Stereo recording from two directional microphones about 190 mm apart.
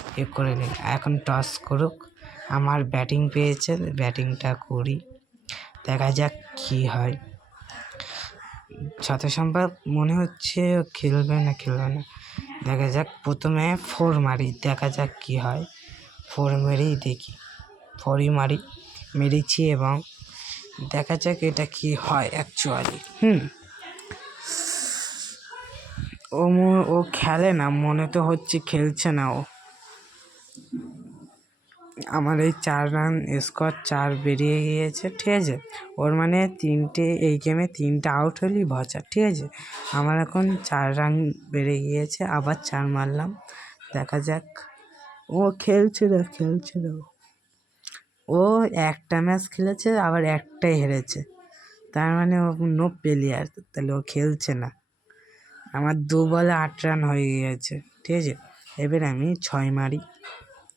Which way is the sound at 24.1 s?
15° right (ahead or behind).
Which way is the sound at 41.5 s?
5° left (ahead or behind).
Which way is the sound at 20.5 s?
10° right (ahead or behind).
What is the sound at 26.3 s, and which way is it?
Speech, centre (ahead or behind).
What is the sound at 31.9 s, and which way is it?
Speech, 5° right (ahead or behind).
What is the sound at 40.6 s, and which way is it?
Speech, 5° left (ahead or behind).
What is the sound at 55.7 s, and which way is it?
Speech, centre (ahead or behind).